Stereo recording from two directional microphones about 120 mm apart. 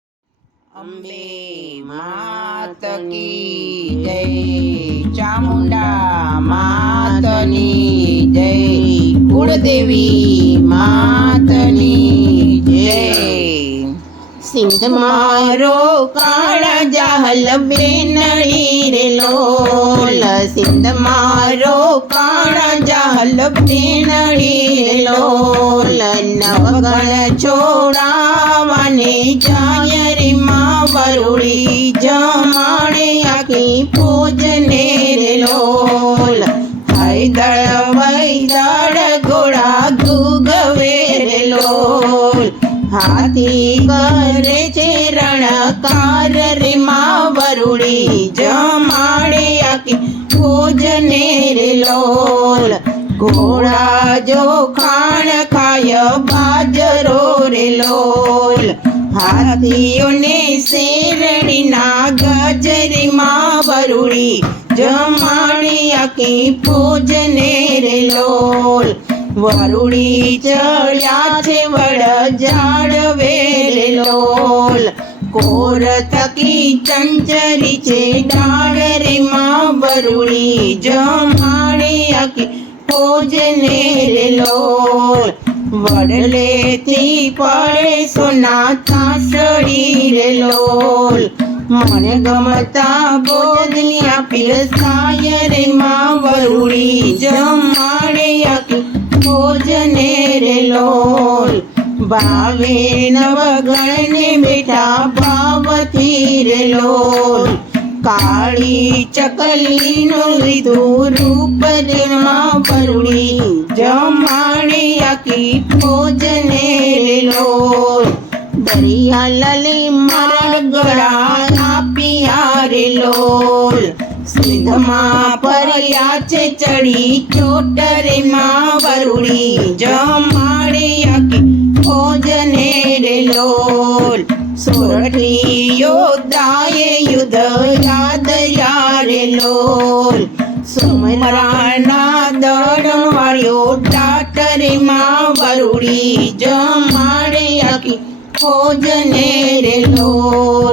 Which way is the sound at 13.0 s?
50° right (ahead or behind).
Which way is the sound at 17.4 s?
35° right (ahead or behind).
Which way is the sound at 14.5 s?
30° right (ahead or behind).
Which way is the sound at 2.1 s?
50° right (ahead or behind).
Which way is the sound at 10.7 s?
35° right (ahead or behind).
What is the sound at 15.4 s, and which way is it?
Music, 50° right (ahead or behind).